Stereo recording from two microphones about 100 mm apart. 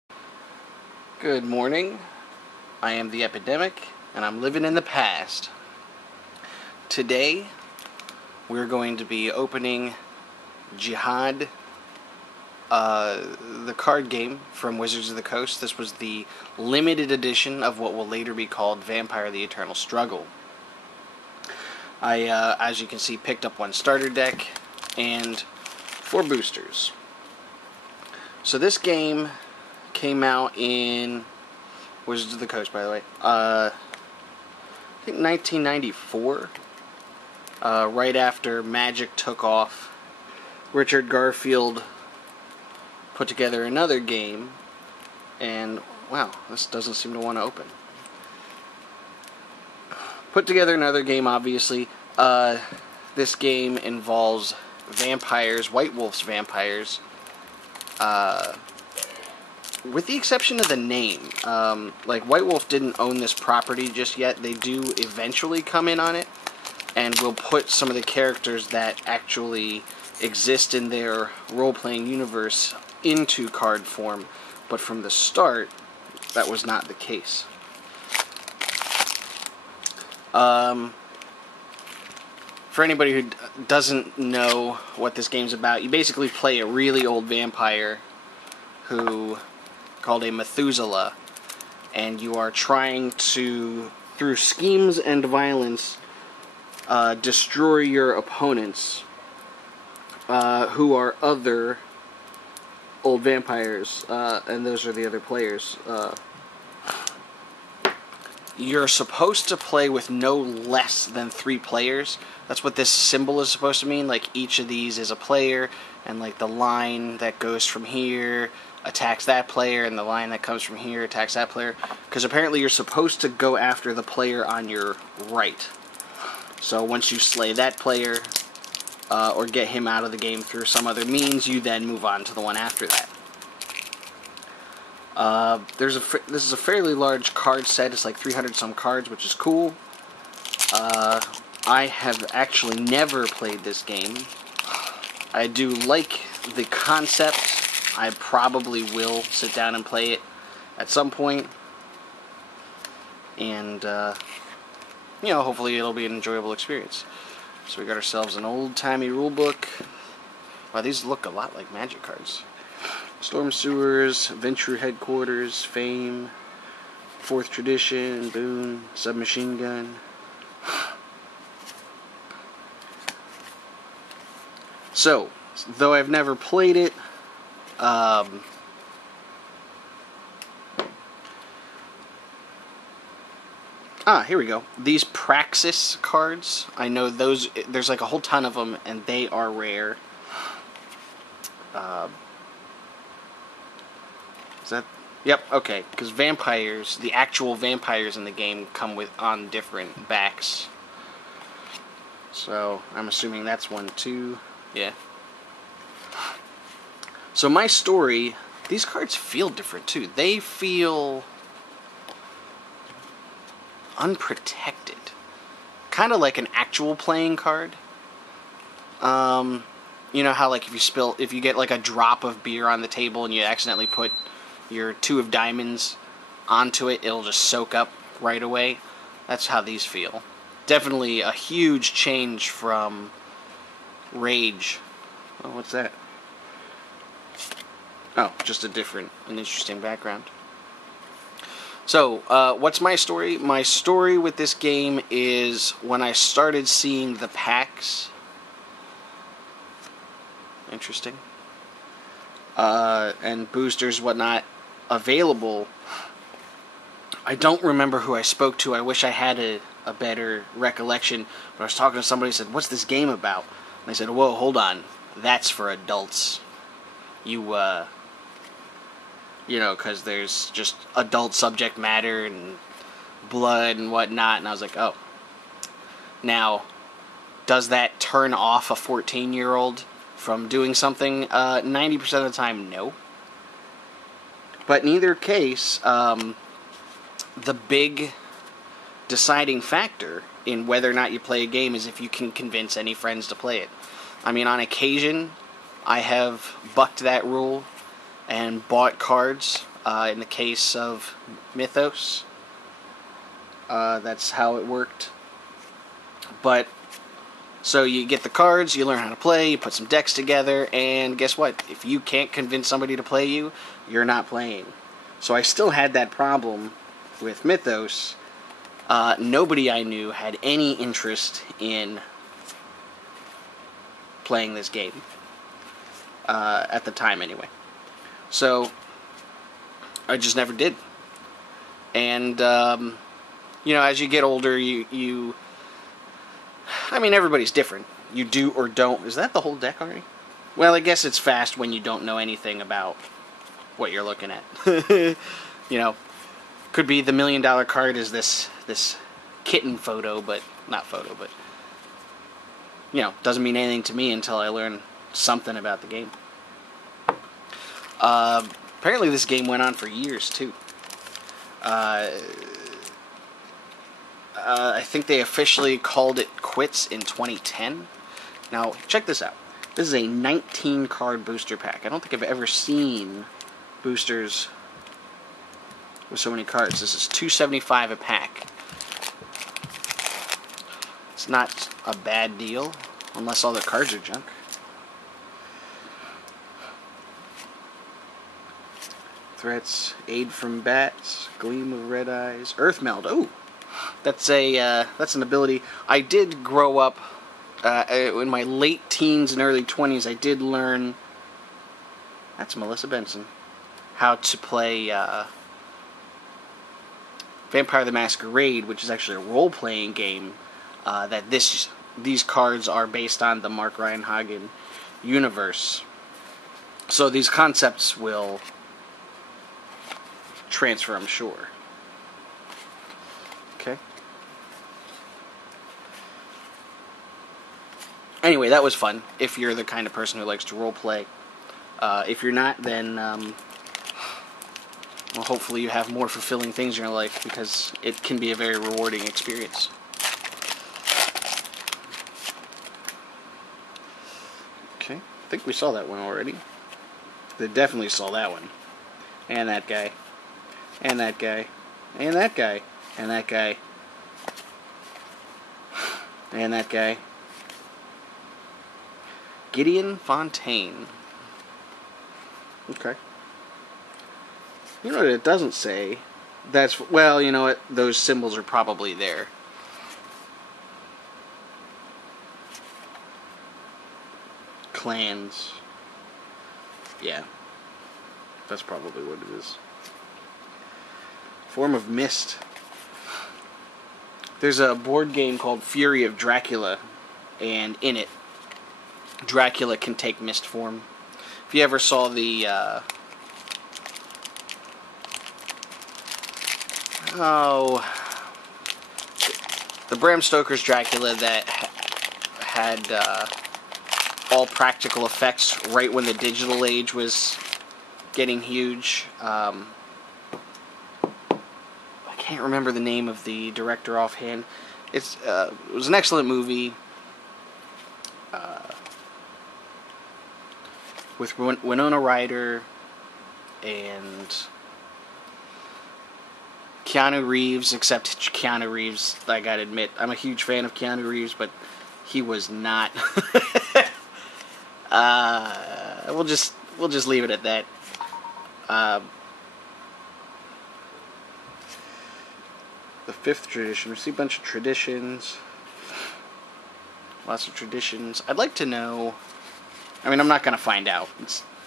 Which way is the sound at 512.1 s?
15° left (ahead or behind).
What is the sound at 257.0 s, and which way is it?
Speech, 5° right (ahead or behind).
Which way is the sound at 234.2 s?
Centre (ahead or behind).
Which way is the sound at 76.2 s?
Centre (ahead or behind).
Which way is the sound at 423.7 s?
15° right (ahead or behind).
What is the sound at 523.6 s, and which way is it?
Speech, 5° right (ahead or behind).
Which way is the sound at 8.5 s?
5° right (ahead or behind).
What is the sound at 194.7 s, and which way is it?
Speech, 10° right (ahead or behind).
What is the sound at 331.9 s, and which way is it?
Speech, centre (ahead or behind).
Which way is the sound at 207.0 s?
5° right (ahead or behind).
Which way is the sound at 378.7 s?
5° left (ahead or behind).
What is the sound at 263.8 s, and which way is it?
Speech, 5° right (ahead or behind).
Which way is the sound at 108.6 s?
5° left (ahead or behind).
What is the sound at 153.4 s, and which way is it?
Speech, 15° left (ahead or behind).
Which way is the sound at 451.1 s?
15° right (ahead or behind).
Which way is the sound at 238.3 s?
10° right (ahead or behind).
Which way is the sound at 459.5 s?
10° right (ahead or behind).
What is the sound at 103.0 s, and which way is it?
Speech, 10° left (ahead or behind).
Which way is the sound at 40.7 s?
10° left (ahead or behind).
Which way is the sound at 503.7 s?
5° right (ahead or behind).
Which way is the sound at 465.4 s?
40° right (ahead or behind).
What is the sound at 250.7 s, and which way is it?
Speech, centre (ahead or behind).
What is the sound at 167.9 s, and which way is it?
Speech, 10° right (ahead or behind).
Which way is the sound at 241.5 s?
Centre (ahead or behind).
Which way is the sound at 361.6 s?
5° right (ahead or behind).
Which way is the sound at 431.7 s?
5° left (ahead or behind).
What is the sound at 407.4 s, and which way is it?
Speech, 5° right (ahead or behind).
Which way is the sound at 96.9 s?
10° left (ahead or behind).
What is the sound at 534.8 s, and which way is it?
Speech, 5° right (ahead or behind).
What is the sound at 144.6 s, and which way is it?
Crumpling, 10° left (ahead or behind).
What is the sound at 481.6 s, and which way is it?
Speech, 15° right (ahead or behind).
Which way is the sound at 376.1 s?
5° right (ahead or behind).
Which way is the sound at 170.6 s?
10° right (ahead or behind).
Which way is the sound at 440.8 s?
5° left (ahead or behind).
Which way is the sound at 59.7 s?
10° left (ahead or behind).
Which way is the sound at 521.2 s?
10° right (ahead or behind).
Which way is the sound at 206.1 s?
10° right (ahead or behind).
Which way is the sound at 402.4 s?
10° right (ahead or behind).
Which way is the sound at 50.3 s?
15° left (ahead or behind).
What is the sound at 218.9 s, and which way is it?
Speech, 5° right (ahead or behind).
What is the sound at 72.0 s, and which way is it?
Speech, 10° left (ahead or behind).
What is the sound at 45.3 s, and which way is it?
Speech, 10° left (ahead or behind).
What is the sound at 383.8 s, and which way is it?
Speech, 10° right (ahead or behind).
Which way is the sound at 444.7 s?
10° right (ahead or behind).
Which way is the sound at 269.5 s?
5° right (ahead or behind).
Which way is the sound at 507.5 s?
10° right (ahead or behind).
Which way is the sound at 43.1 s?
10° left (ahead or behind).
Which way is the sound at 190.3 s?
10° right (ahead or behind).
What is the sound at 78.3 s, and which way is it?
Crushing, 5° left (ahead or behind).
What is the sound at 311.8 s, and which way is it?
Speech, centre (ahead or behind).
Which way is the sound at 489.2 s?
5° left (ahead or behind).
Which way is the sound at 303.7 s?
5° right (ahead or behind).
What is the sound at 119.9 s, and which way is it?
Speech, centre (ahead or behind).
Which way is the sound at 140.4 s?
Centre (ahead or behind).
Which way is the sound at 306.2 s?
5° right (ahead or behind).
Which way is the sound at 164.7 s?
25° right (ahead or behind).